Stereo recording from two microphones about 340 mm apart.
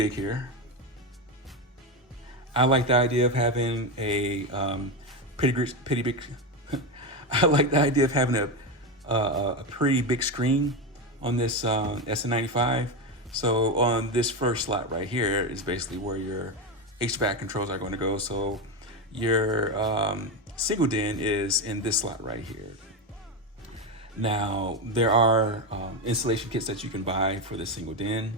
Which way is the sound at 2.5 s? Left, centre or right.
Centre.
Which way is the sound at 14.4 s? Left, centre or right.
Centre.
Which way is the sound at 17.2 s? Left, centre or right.
Centre.